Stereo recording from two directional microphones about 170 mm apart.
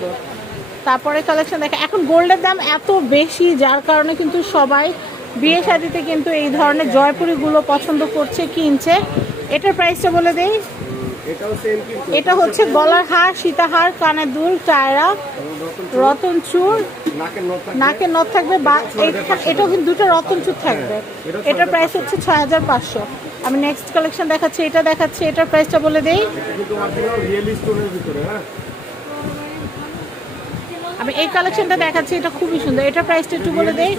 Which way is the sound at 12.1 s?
20° left (ahead or behind).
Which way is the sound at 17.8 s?
20° left (ahead or behind).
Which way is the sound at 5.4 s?
10° left (ahead or behind).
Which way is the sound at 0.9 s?
Centre (ahead or behind).